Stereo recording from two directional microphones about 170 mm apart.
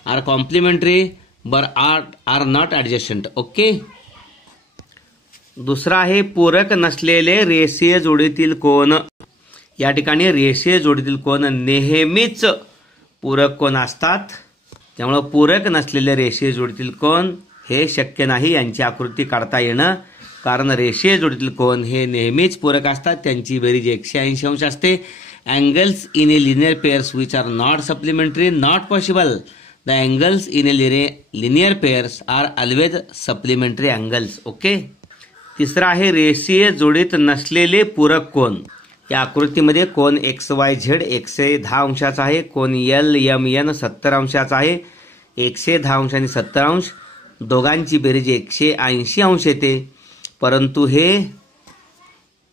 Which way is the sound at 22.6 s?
30° left (ahead or behind).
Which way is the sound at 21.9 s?
45° left (ahead or behind).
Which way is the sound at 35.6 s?
10° left (ahead or behind).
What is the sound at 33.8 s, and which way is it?
Speech, 10° left (ahead or behind).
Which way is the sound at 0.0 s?
35° left (ahead or behind).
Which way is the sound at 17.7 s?
15° left (ahead or behind).